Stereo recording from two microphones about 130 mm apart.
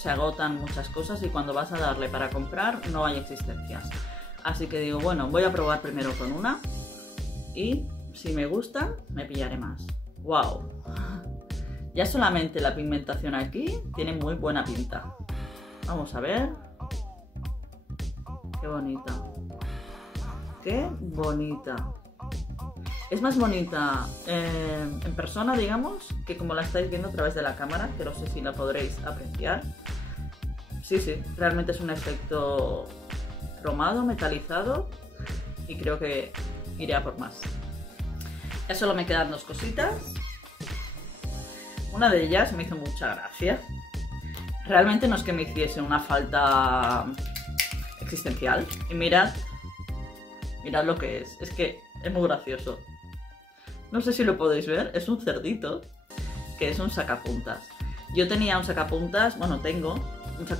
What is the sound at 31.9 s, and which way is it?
Speech, centre (ahead or behind).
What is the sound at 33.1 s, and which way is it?
Music, centre (ahead or behind).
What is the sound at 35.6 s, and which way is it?
Speech, 10° left (ahead or behind).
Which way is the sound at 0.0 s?
10° left (ahead or behind).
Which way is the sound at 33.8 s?
10° left (ahead or behind).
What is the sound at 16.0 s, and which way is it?
Speech, 10° left (ahead or behind).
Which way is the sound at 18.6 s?
5° left (ahead or behind).